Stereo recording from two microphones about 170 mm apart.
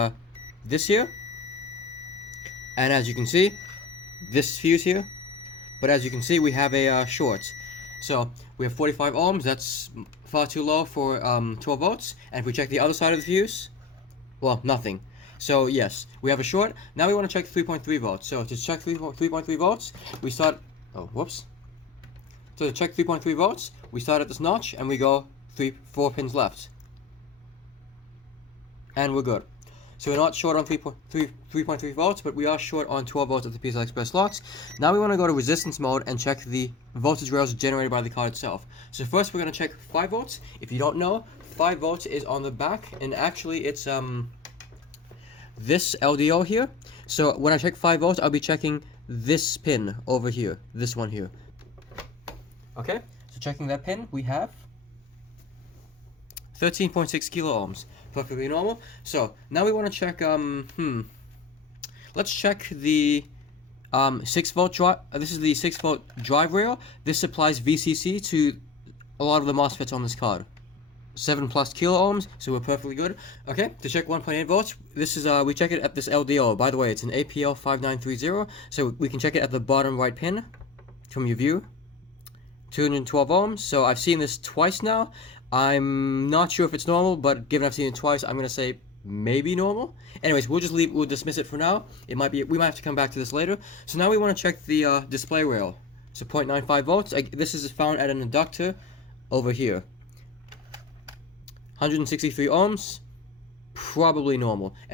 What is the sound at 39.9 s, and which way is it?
Speech, 60° left (ahead or behind).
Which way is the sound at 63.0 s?
50° left (ahead or behind).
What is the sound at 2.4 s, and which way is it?
Speech, 40° left (ahead or behind).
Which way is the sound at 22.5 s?
40° left (ahead or behind).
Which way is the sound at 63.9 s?
35° left (ahead or behind).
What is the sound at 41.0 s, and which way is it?
Speech, 40° left (ahead or behind).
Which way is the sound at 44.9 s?
35° left (ahead or behind).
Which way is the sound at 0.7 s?
35° left (ahead or behind).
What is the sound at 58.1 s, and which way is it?
Speech, 55° left (ahead or behind).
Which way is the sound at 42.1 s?
35° left (ahead or behind).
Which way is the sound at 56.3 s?
55° left (ahead or behind).